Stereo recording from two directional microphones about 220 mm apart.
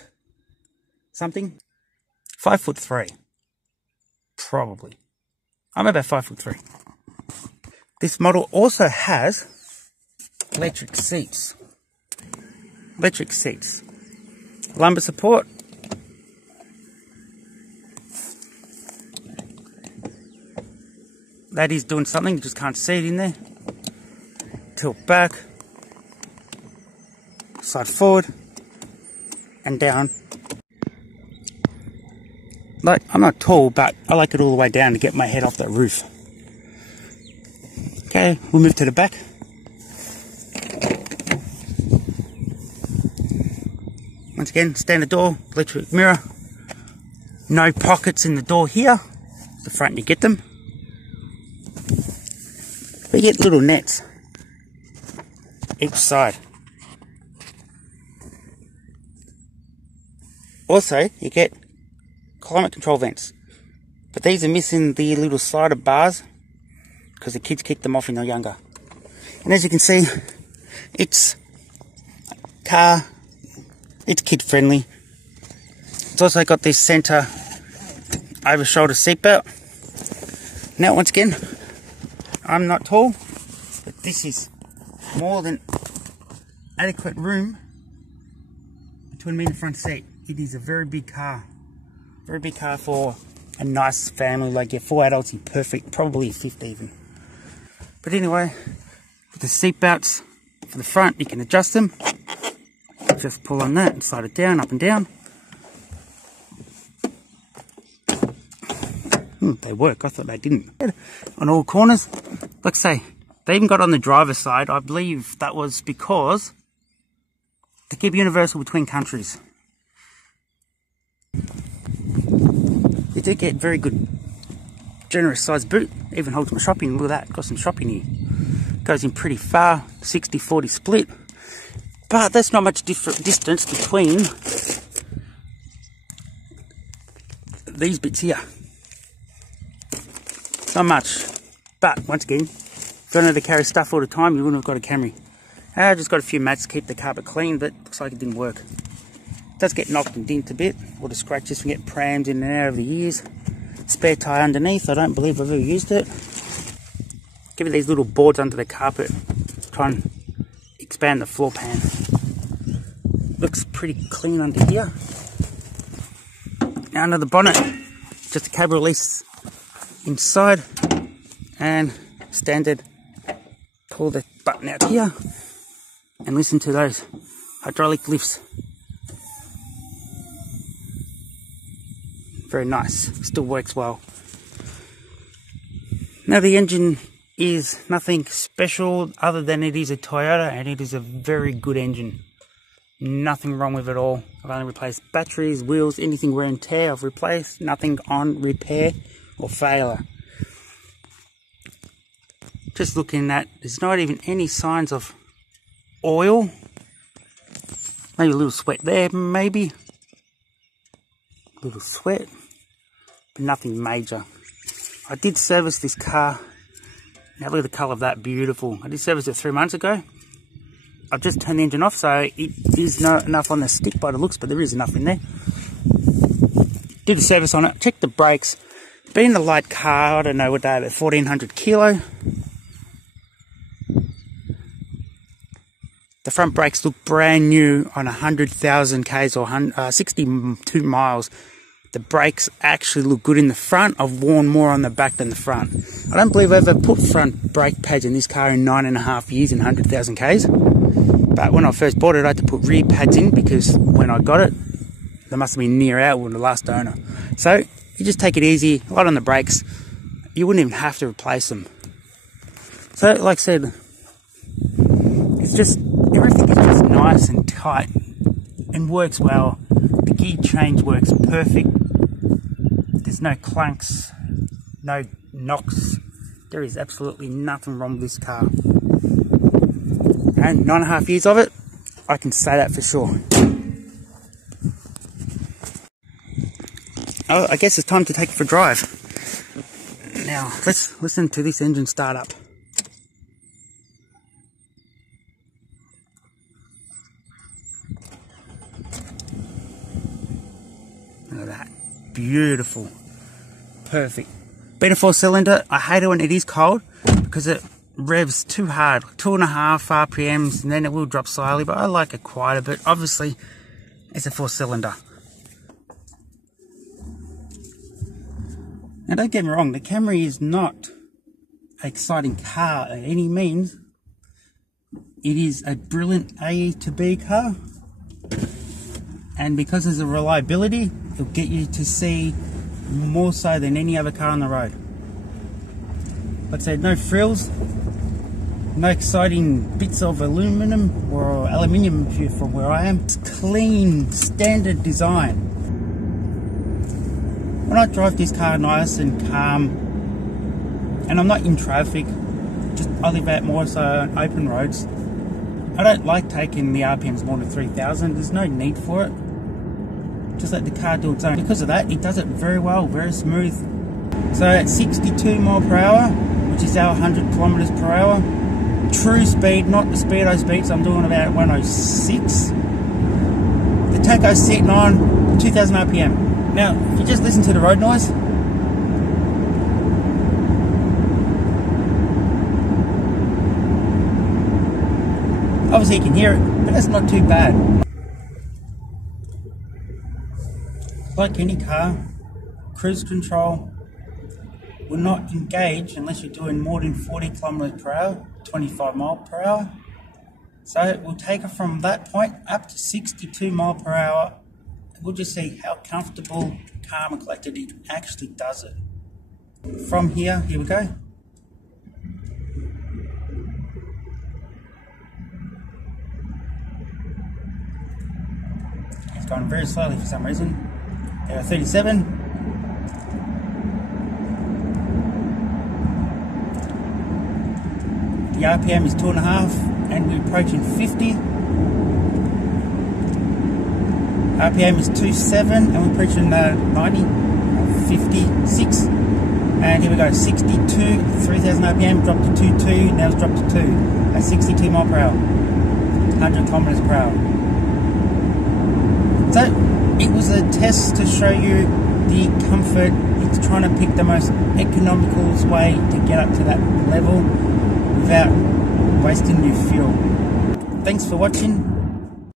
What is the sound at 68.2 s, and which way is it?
Speech, 20° left (ahead or behind).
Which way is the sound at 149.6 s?
5° left (ahead or behind).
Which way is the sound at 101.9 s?
Centre (ahead or behind).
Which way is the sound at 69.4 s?
10° left (ahead or behind).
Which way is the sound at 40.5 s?
45° left (ahead or behind).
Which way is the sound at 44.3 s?
Centre (ahead or behind).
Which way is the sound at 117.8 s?
10° left (ahead or behind).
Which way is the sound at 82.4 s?
5° right (ahead or behind).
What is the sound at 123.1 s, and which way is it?
Speech, 15° right (ahead or behind).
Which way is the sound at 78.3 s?
5° left (ahead or behind).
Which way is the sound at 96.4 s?
20° left (ahead or behind).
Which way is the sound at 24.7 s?
10° left (ahead or behind).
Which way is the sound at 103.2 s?
10° right (ahead or behind).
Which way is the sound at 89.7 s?
10° right (ahead or behind).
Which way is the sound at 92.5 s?
30° right (ahead or behind).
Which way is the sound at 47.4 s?
10° left (ahead or behind).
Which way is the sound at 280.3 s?
10° right (ahead or behind).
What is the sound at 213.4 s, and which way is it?
Speech, 10° left (ahead or behind).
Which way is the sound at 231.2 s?
5° right (ahead or behind).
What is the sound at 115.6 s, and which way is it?
Speech, centre (ahead or behind).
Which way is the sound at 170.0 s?
Centre (ahead or behind).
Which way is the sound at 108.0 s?
10° left (ahead or behind).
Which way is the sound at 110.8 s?
Centre (ahead or behind).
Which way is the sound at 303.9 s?
40° right (ahead or behind).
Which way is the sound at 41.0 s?
50° left (ahead or behind).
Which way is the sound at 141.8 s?
15° left (ahead or behind).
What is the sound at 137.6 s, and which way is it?
Speech, centre (ahead or behind).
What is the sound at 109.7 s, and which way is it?
Speech, 40° left (ahead or behind).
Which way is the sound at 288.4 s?
10° left (ahead or behind).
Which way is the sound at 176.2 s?
5° right (ahead or behind).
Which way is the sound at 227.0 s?
30° left (ahead or behind).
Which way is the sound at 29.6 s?
15° left (ahead or behind).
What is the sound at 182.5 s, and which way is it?
Speech, centre (ahead or behind).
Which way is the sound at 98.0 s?
5° left (ahead or behind).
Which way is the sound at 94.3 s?
20° left (ahead or behind).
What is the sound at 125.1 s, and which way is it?
Speech, 5° left (ahead or behind).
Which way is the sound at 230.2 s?
10° left (ahead or behind).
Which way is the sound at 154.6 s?
30° left (ahead or behind).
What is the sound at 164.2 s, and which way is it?
Speech, 20° left (ahead or behind).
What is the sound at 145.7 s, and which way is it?
Speech, 10° left (ahead or behind).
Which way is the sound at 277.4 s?
10° right (ahead or behind).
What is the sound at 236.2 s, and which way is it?
Speech, centre (ahead or behind).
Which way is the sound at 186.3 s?
5° left (ahead or behind).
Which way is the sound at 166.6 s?
10° left (ahead or behind).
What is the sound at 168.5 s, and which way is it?
Speech, 15° right (ahead or behind).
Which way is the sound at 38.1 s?
30° left (ahead or behind).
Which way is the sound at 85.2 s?
20° right (ahead or behind).